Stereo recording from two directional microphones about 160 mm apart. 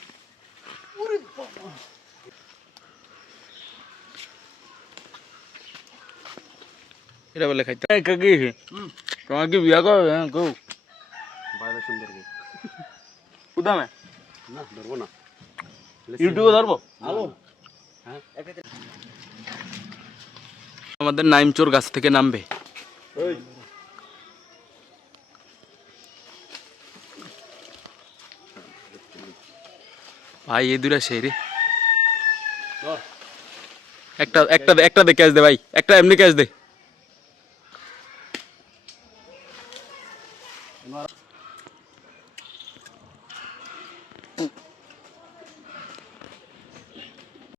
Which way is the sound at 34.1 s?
5° right (ahead or behind).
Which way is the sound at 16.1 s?
Centre (ahead or behind).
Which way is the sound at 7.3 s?
Centre (ahead or behind).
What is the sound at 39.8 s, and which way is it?
Cat, 35° left (ahead or behind).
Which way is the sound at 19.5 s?
25° right (ahead or behind).